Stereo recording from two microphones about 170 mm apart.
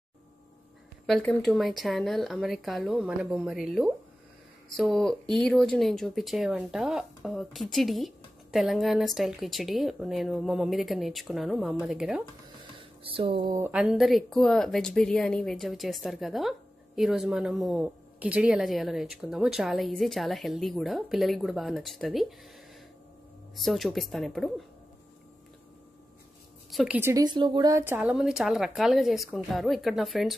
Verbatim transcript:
Welcome to my channel అమెరికాలో మన Bommarillu. So ఈ రోజు నేను చూపించే వంట కిచిడి, తెలంగాణ స్టైల్ కిచిడి. నేను మా మమ్మీ దగ్గర నేర్చుకున్నాను, మా అమ్మ దగ్గర. సో అందరు ఎక్కువ వెజ్ బిర్యానీ వెజ్ అవి చేస్తారు కదా, ఈరోజు మనము కిచిడి ఎలా చేయాలో నేర్చుకుందాము. చాలా ఈజీ, చాలా హెల్దీ కూడా, పిల్లలకి కూడా బాగా నచ్చుతుంది. సో చూపిస్తాను ఇప్పుడు. సో కిచిడీస్లో కూడా చాలామంది చాలా రకాలుగా చేసుకుంటారు. ఇక్కడ నా ఫ్రెండ్స్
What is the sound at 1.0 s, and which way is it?
Speech, centre (ahead or behind).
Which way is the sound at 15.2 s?
5° left (ahead or behind).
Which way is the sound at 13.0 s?
30° right (ahead or behind).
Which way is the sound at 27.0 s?
20° right (ahead or behind).